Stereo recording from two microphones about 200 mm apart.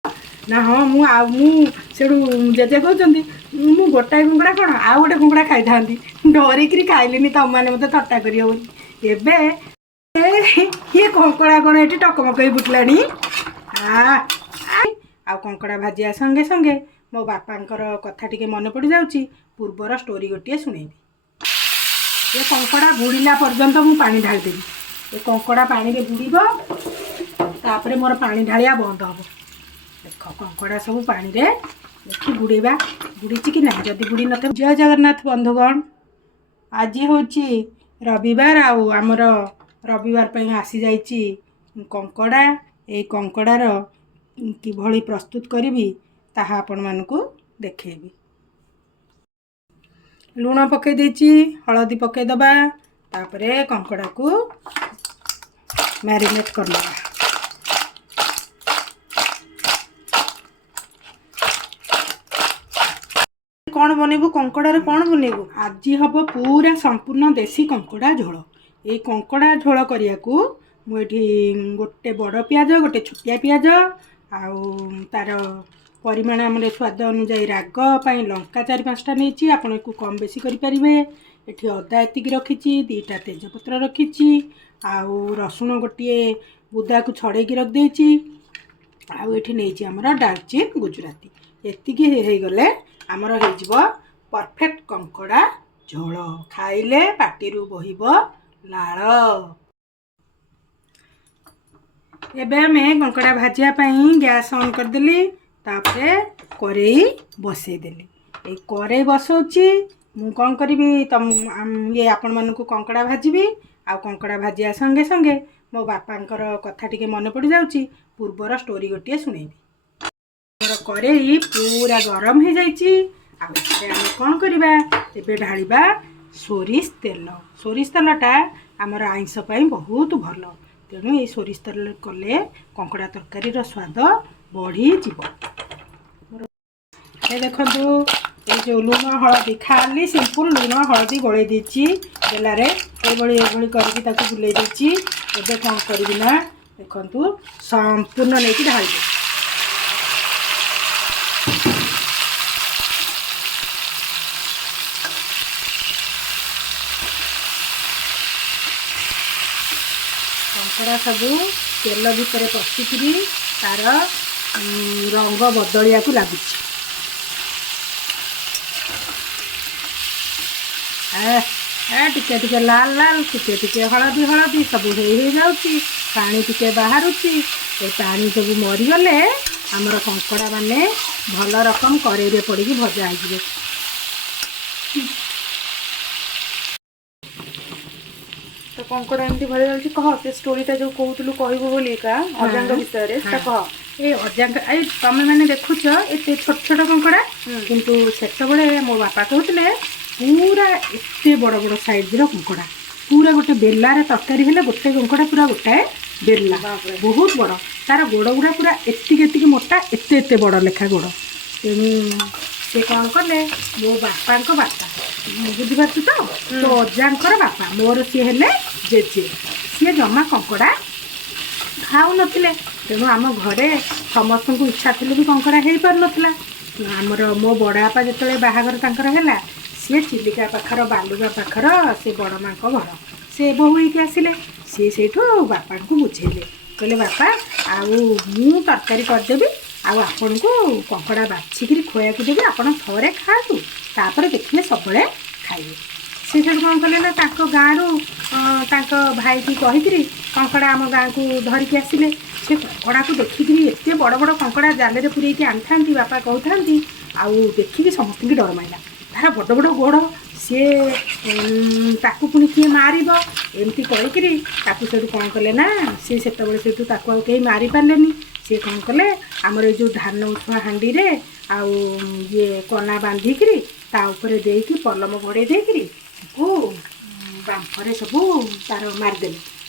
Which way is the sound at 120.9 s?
60° left (ahead or behind).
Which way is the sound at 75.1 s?
55° left (ahead or behind).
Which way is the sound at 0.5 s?
60° left (ahead or behind).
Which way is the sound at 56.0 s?
45° left (ahead or behind).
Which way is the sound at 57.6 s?
10° right (ahead or behind).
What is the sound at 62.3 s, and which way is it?
Crushing, 10° right (ahead or behind).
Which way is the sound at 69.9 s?
55° left (ahead or behind).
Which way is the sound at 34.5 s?
45° left (ahead or behind).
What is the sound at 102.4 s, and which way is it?
Speech, 60° left (ahead or behind).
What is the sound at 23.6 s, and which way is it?
Speech, 60° left (ahead or behind).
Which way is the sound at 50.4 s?
50° left (ahead or behind).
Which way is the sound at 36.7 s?
30° left (ahead or behind).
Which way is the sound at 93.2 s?
55° left (ahead or behind).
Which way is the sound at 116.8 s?
55° left (ahead or behind).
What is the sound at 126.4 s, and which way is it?
Speech, 45° left (ahead or behind).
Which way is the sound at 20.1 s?
60° left (ahead or behind).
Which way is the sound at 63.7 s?
5° left (ahead or behind).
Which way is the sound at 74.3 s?
55° left (ahead or behind).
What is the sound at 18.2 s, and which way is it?
Speech, 55° left (ahead or behind).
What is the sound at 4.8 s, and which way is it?
Speech, 60° left (ahead or behind).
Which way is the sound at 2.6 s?
60° left (ahead or behind).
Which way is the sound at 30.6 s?
60° left (ahead or behind).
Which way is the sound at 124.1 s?
60° left (ahead or behind).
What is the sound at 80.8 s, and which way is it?
Speech, 50° left (ahead or behind).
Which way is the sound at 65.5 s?
50° left (ahead or behind).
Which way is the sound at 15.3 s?
60° left (ahead or behind).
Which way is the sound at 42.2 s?
60° left (ahead or behind).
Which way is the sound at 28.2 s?
60° left (ahead or behind).